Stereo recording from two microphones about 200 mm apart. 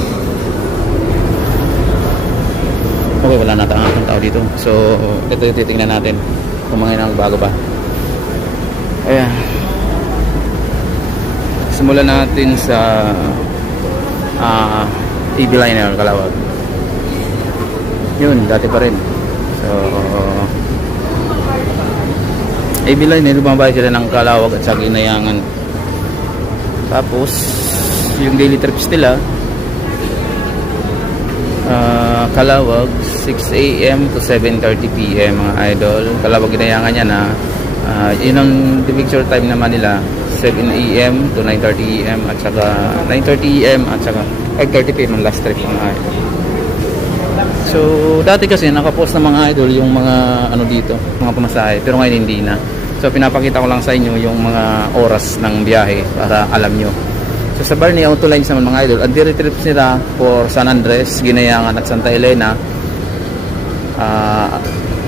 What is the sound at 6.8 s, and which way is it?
Speech, 20° right (ahead or behind).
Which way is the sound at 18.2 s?
15° right (ahead or behind).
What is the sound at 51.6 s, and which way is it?
Speech, 5° right (ahead or behind).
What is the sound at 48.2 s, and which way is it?
Speech, centre (ahead or behind).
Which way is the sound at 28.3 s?
5° right (ahead or behind).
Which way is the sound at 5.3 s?
30° right (ahead or behind).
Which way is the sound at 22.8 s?
5° right (ahead or behind).